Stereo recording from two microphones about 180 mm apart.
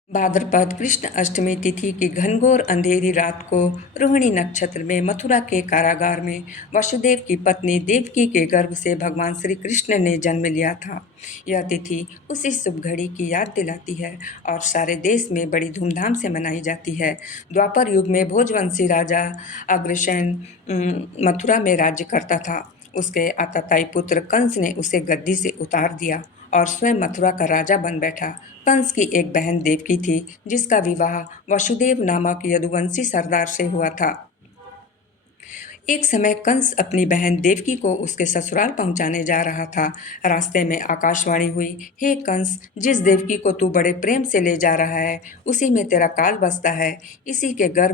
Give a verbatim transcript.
भाद्रपद कृष्ण अष्टमी तिथि की घनघोर अंधेरी रात को रोहिणी नक्षत्र में मथुरा के कारागार में वसुदेव की पत्नी देवकी के गर्भ से भगवान श्री कृष्ण ने जन्म लिया था। यह तिथि उसी शुभ घड़ी की याद दिलाती है और सारे देश में बड़ी धूमधाम से मनाई जाती है। द्वापर युग में भोजवंशी राजा अग्रसेन मथुरा में राज्य करता था। उसके आताताई पुत्र कंस ने उसे गद्दी से उतार दिया और स्वयं मथुरा का राजा बन बैठा। कंस की एक बहन देवकी थी, जिसका विवाह वसुदेव नामक यदुवंशी सरदार से हुआ था। एक समय कंस अपनी बहन देवकी को उसके ससुराल पहुंचाने जा रहा था। रास्ते में आकाशवाणी हुई, हे कंस, जिस देवकी को तू बड़े प्रेम से ले जा रहा है, उसी में तेरा काल बसता है। इसी के गर्भ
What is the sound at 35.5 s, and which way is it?
A woman's voice, 45° left (ahead or behind).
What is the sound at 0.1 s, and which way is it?
Speech, 45° left (ahead or behind).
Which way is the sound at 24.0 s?
45° left (ahead or behind).